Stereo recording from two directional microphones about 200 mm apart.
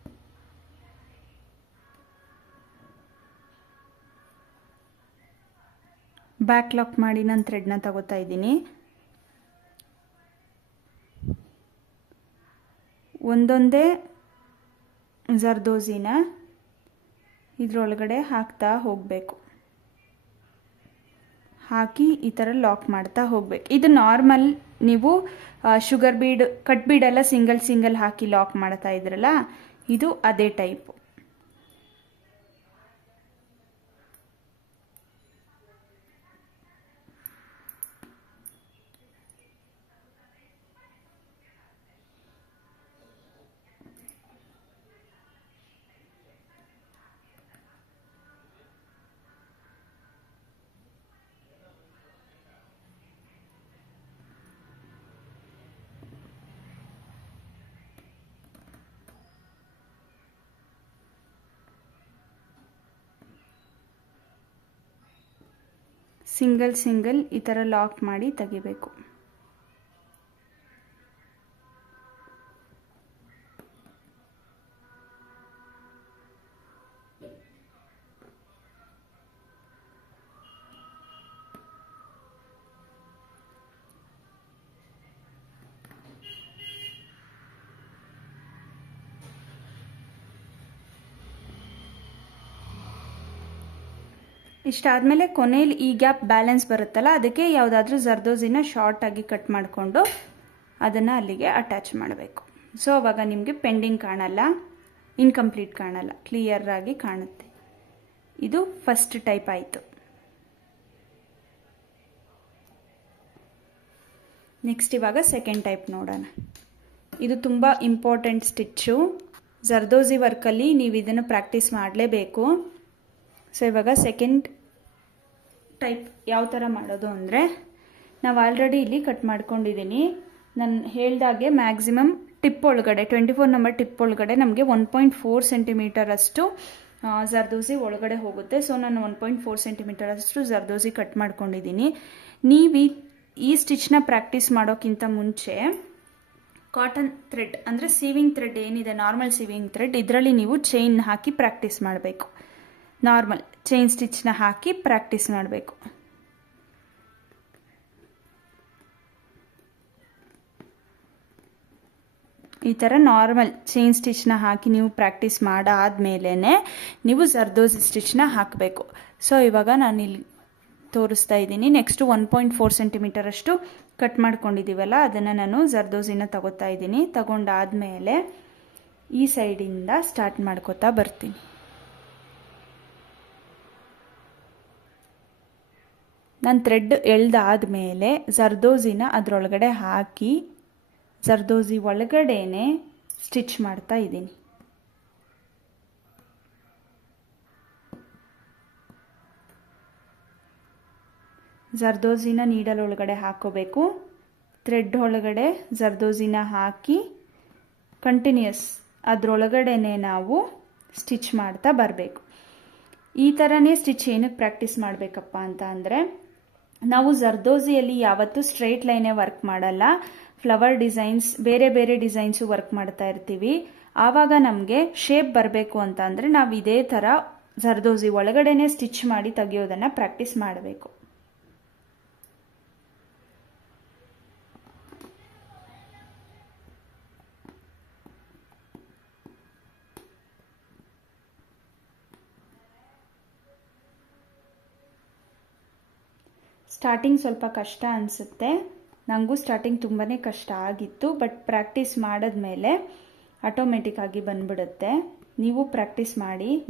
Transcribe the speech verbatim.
Back lock ಮಾಡಿ ನಾನು ಥ್ರೆಡ್ನ ತಗೋತಾ ಇದ್ದೀನಿ. ಒಂದೊಂದೇ ಜರ್ದೋಸಿನ ಇದರೊಳಗಡೆ ಹಾಕ್ತಾ ಹೋಗಬೇಕು. ಹಾಕಿ ಈ ಥರ ಲಾಕ್ ಮಾಡ್ತಾ ಹೋಗ್ಬೇಕು. ಇದು ನಾರ್ಮಲ್ ನೀವು sugar bead cut ಬೀಡೆಲ್ಲ single single ಹಾಕಿ ಲಾಕ್ ಮಾಡ್ತಾ ಇದ್ರಲ್ಲ, ಇದು ಅದೇ ಟೈಪು. ಸಿಂಗಲ್ ಸಿಂಗಲ್ ಈ ಥರ ಲಾಕ್ ಮಾಡಿ ತೆಗಿಬೇಕು. ಇಷ್ಟಾದಮೇಲೆ ಕೊನೆಯಲ್ಲಿ ಈ ಗ್ಯಾಪ್ ಬ್ಯಾಲೆನ್ಸ್ ಬರುತ್ತಲ್ಲ, ಅದಕ್ಕೆ ಯಾವುದಾದ್ರೂ ಜರ್ದೋಸಿನ ಶಾರ್ಟ್ ಆಗಿ ಕಟ್ ಮಾಡಿಕೊಂಡು ಅದನ್ನು ಅಲ್ಲಿಗೆ ಅಟ್ಯಾಚ್ ಮಾಡಬೇಕು. ಸೊ ಅವಾಗ ನಿಮಗೆ ಪೆಂಡಿಂಗ್ ಕಾಣಲ್ಲ, ಇನ್ಕಂಪ್ಲೀಟ್ ಕಾಣಲ್ಲ, ಕ್ಲಿಯರ್ ಆಗಿ ಕಾಣುತ್ತೆ. ಇದು ಫಸ್ಟ್ ಟೈಪ್ ಆಯಿತು. ನೆಕ್ಸ್ಟ್ ಇವಾಗ ಸೆಕೆಂಡ್ ಟೈಪ್ ನೋಡೋಣ. ಇದು ತುಂಬ ಇಂಪಾರ್ಟೆಂಟ್ ಸ್ಟಿಚ್ಚು. ಜರ್ದೋಸಿ ವರ್ಕಲ್ಲಿ ನೀವು ಇದನ್ನು ಪ್ರಾಕ್ಟೀಸ್ ಮಾಡಲೇಬೇಕು. ಸೊ ಇವಾಗ ಸೆಕೆಂಡ್ ಟೈಪ್ ಯಾವ ಥರ ಮಾಡೋದು ಅಂದರೆ, ನಾವು ಆಲ್ರೆಡಿ ಇಲ್ಲಿ ಕಟ್ ಮಾಡ್ಕೊಂಡಿದ್ದೀನಿ. ನಾನು ಹೇಳ್ದಾಗೆ ಮ್ಯಾಕ್ಸಿಮಮ್ ಟಿಪ್ ಒಳಗಡೆ ಟ್ವೆಂಟಿ ಫೋರ್ ನಂಬರ್ ಟಿಪ್ ಒಳಗಡೆ ನಮಗೆ ಒನ್ ಪಾಯಿಂಟ್ ಫೋರ್ ಸೆಂಟಿಮೀಟರ್ ಅಷ್ಟು ಜರ್ದೋಸಿ ಒಳಗಡೆ ಹೋಗುತ್ತೆ. ಸೊ ನಾನು ಒನ್ ಪಾಯಿಂಟ್ ಫೋರ್ ಸೆಂಟಿಮೀಟರ್ ಅಷ್ಟು ಜರ್ದೋಸಿ ಕಟ್ ಮಾಡ್ಕೊಂಡಿದ್ದೀನಿ. ನೀವು ಈ ಸ್ಟಿಚ್ನ ಪ್ರಾಕ್ಟೀಸ್ ಮಾಡೋಕ್ಕಿಂತ ಮುಂಚೆ ಕಾಟನ್ ಥ್ರೆಡ್ ಅಂದರೆ ಸೀವಿಂಗ್ ಥ್ರೆಡ್ ಏನಿದೆ, ನಾರ್ಮಲ್ ಸೀವಿಂಗ್ ಥ್ರೆಡ್, ಇದರಲ್ಲಿ ನೀವು ಚೈನ್ ಹಾಕಿ ಪ್ರಾಕ್ಟೀಸ್ ಮಾಡಬೇಕು. ನಾರ್ಮಲ್ ಚೈನ್ ಸ್ಟಿಚ್ನ ಹಾಕಿ ಪ್ರಾಕ್ಟೀಸ್ ಮಾಡಬೇಕು. ಈ ಥರ ನಾರ್ಮಲ್ ಚೈನ್ ಸ್ಟಿಚ್ನ ಹಾಕಿ ನೀವು ಪ್ರಾಕ್ಟೀಸ್ ಮಾಡಾದ್ಮೇಲೆ ನೀವು ಜರ್ದೋಸಿ ಸ್ಟಿಚ್ನ ಹಾಕಬೇಕು. ಸೊ ಇವಾಗ ನಾನು ಇಲ್ಲಿ ತೋರಿಸ್ತಾ ಇದ್ದೀನಿ. Next one point four centimetre ಅಷ್ಟು ಕಟ್ ಮಾಡ್ಕೊಂಡಿದ್ದೀವಲ್ಲ, ಅದನ್ನು ನಾನು ಜರ್ದೋಸಿನ ತಗೋತಾ ಇದ್ದೀನಿ. ತಗೊಂಡಾದ್ಮೇಲೆ ಈ ಸೈಡಿಂದ ಸ್ಟಾರ್ಟ್ ಮಾಡ್ಕೋತಾ ಬರ್ತೀನಿ. ನಾನು ಥ್ರೆಡ್ ಎಳ್ದಾದ್ಮೇಲೆ ಜರ್ದೋಸಿನ ಅದರೊಳಗಡೆ ಹಾಕಿ ಜರ್ದೋಸಿ ಒಳಗಡೆನೆ ಸ್ಟಿಚ್ ಮಾಡ್ತಾ ಇದ್ದೀನಿ. ಜರ್ದೋಸಿನ ನೀಡಲ್ ಒಳಗಡೆ ಹಾಕೋಬೇಕು. ಥ್ರೆಡ್ ಒಳಗಡೆ ಜರ್ದೋಸಿನ ಹಾಕಿ ಕಂಟಿನ್ಯೂಸ್ ಅದರೊಳಗಡೆನೆ ನಾವು ಸ್ಟಿಚ್ ಮಾಡ್ತಾ ಬರಬೇಕು. ಈ ಥರನೇ ಸ್ಟಿಚ್ ಏನಕ್ಕೆ ಪ್ರಾಕ್ಟೀಸ್ ಮಾಡಬೇಕಪ್ಪ ಅಂತ ಅಂದರೆ, ನಾವು ಜರ್ದೋಸಿಯಲ್ಲಿ ಯಾವತ್ತೂ ಸ್ಟ್ರೈಟ್ ಲೈನೇ ವರ್ಕ್ ಮಾಡಲ್ಲ, ಫ್ಲವರ್ ಡಿಸೈನ್ಸ್ ಬೇರೆ ಬೇರೆ ಡಿಸೈನ್ಸು ವರ್ಕ್ ಮಾಡ್ತಾ ಇರ್ತೀವಿ. ಆವಾಗ ನಮಗೆ ಶೇಪ್ ಬರಬೇಕು ಅಂತ ಅಂದರೆ ನಾವು ಇದೇ ಥರ ಜರ್ದೋಸಿ ಒಳಗಡೆನೆ ಸ್ಟಿಚ್ ಮಾಡಿ ತೆಗಿಯೋದನ್ನು ಪ್ರಾಕ್ಟೀಸ್ ಮಾಡಬೇಕು. ಸ್ಟಾರ್ಟಿಂಗ್ ಸ್ವಲ್ಪ ಕಷ್ಟ ಅನಿಸುತ್ತೆ, ನನಗೂ ಸ್ಟಾರ್ಟಿಂಗ್ ತುಂಬಾ ಕಷ್ಟ ಆಗಿತ್ತು. ಬಟ್ ಪ್ರಾಕ್ಟೀಸ್ ಮಾಡಿದ್ಮೇಲೆ ಆಟೋಮೆಟಿಕ್ ಆಗಿ ಬಂದ್ಬಿಡುತ್ತೆ. ನೀವು ಪ್ರಾಕ್ಟೀಸ್ ಮಾಡಿ.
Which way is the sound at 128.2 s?
45° right (ahead or behind).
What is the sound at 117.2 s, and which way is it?
A woman's voice, 45° right (ahead or behind).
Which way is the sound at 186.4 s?
50° right (ahead or behind).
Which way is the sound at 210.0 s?
40° right (ahead or behind).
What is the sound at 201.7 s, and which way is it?
A woman's voice, 40° right (ahead or behind).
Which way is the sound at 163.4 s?
50° right (ahead or behind).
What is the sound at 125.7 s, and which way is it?
A woman's voice, 50° right (ahead or behind).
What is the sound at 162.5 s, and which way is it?
Speech, 45° right (ahead or behind).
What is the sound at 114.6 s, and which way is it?
A woman's voice, 50° right (ahead or behind).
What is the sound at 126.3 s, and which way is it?
A woman's voice, 35° right (ahead or behind).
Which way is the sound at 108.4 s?
45° right (ahead or behind).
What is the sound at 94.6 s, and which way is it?
A woman's voice, 50° right (ahead or behind).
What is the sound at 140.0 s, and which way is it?
A woman's voice, 50° right (ahead or behind).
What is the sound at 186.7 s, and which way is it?
A woman's voice, 45° right (ahead or behind).